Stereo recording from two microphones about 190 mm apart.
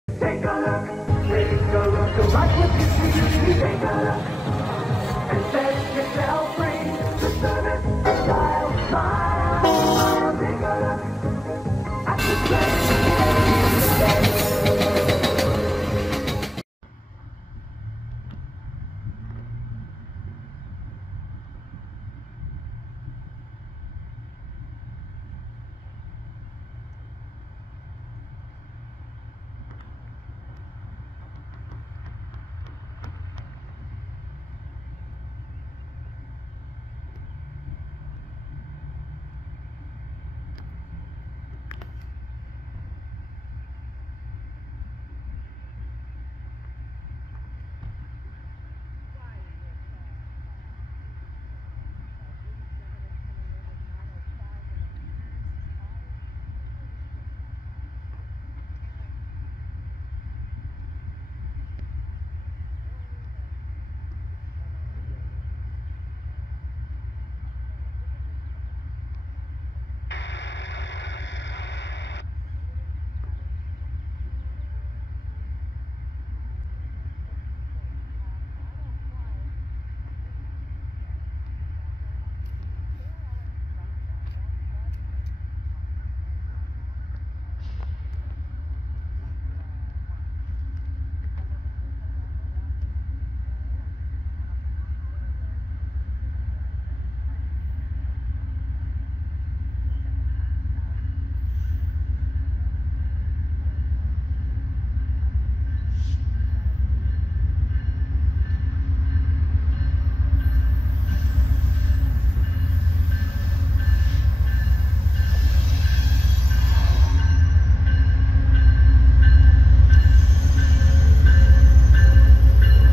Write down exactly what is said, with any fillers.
Take a look, take a look, the right with history. Take a look and set yourself free. The service, style, smile. Take a look at the place.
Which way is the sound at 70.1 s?
70° left (ahead or behind).